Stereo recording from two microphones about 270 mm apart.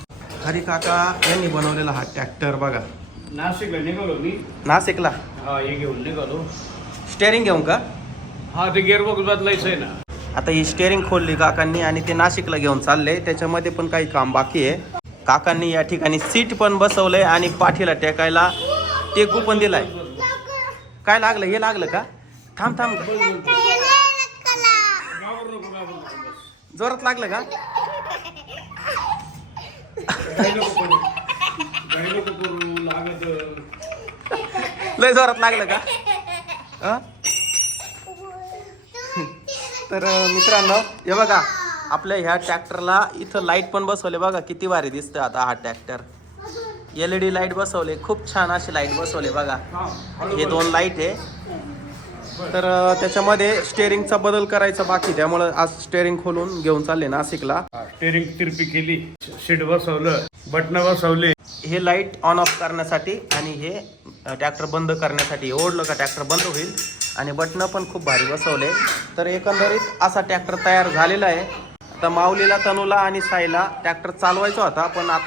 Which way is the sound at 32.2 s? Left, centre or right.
Centre.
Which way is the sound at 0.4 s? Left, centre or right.
Centre.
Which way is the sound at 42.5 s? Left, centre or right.
Centre.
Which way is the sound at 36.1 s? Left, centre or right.
Right.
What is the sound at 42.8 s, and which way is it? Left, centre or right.
A man's voice, centre.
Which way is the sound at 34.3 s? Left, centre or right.
Centre.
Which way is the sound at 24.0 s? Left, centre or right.
Right.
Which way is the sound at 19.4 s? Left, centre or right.
Centre.